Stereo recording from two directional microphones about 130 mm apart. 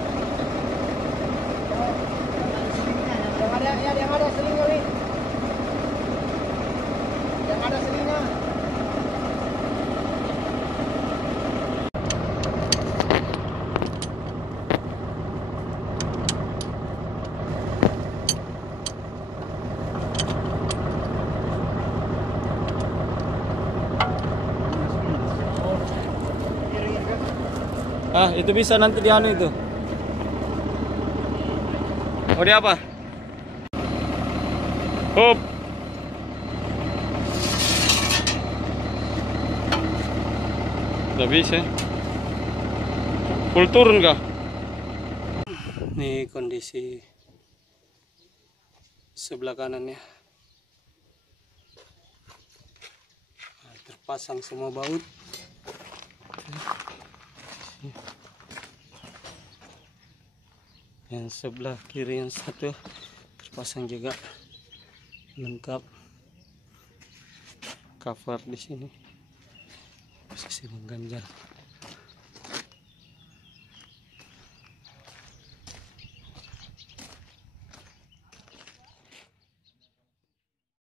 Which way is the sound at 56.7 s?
15° right (ahead or behind).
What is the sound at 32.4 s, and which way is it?
Speech, 10° right (ahead or behind).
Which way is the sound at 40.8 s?
10° right (ahead or behind).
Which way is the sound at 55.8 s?
90° right.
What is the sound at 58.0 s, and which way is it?
Walk, 30° right (ahead or behind).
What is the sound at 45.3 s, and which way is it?
Speech, 5° right (ahead or behind).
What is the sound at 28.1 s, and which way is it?
Speech, 55° right (ahead or behind).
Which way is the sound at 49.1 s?
Centre (ahead or behind).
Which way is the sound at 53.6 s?
5° left (ahead or behind).